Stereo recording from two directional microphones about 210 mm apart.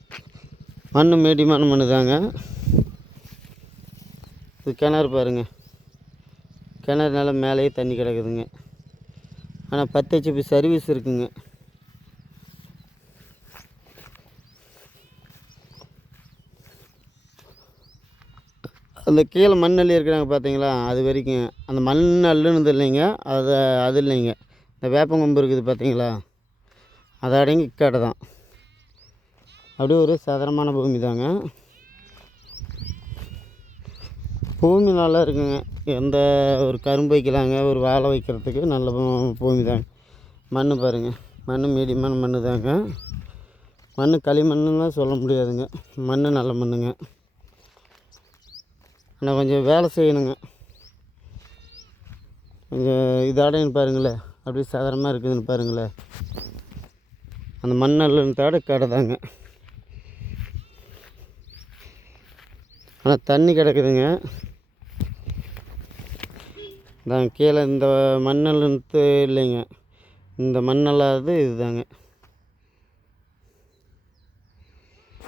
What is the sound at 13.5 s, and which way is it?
Dog, 10° left (ahead or behind).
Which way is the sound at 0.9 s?
10° right (ahead or behind).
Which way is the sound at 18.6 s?
5° right (ahead or behind).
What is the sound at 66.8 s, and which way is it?
Speech, 5° left (ahead or behind).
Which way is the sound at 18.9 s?
Centre (ahead or behind).